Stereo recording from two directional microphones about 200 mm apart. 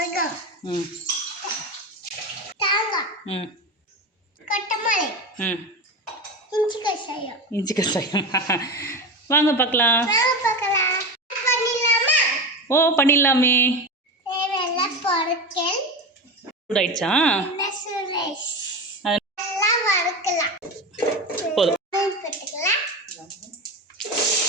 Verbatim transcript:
Hmm. Tanga. Hmm. Kattamale. Hmm. Inchi kasayam. Inchi kasayam. வாங்க பார்க்கலாம். வாங்க பார்க்கலாம். பண்ணிடலாமா? ஓ பண்ணிடலாமே. தேவையெல்லாம் பொருட்கள். சூடாயிடுச்சா? என்ன சுரேஷ். அதெல்லாம் வறுக்கலாம். போதும். போட்டுக்கலாம்.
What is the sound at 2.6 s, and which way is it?
Child singing, 25° left (ahead or behind).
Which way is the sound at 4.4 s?
45° left (ahead or behind).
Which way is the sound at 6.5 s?
20° left (ahead or behind).